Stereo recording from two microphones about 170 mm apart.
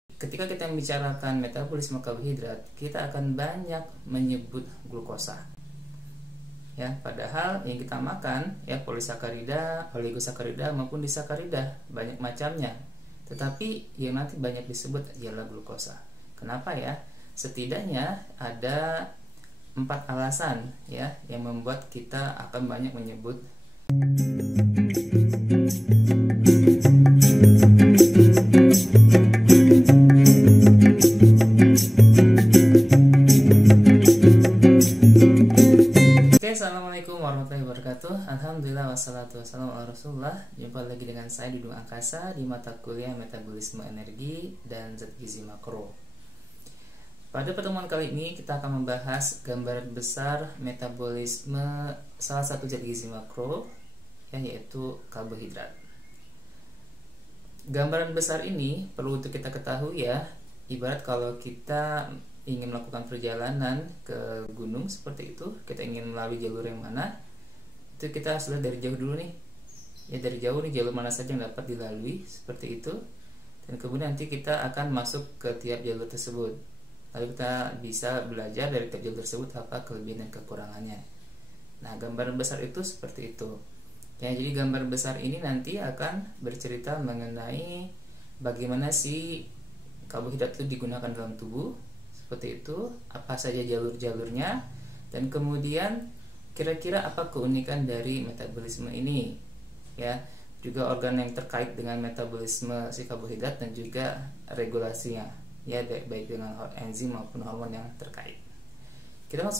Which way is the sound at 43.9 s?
15° right (ahead or behind).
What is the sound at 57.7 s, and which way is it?
Speech, 15° right (ahead or behind).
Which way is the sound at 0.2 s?
15° right (ahead or behind).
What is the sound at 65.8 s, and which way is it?
Speech, 15° right (ahead or behind).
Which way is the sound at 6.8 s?
15° right (ahead or behind).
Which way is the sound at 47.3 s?
15° right (ahead or behind).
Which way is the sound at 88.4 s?
15° right (ahead or behind).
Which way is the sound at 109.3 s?
15° right (ahead or behind).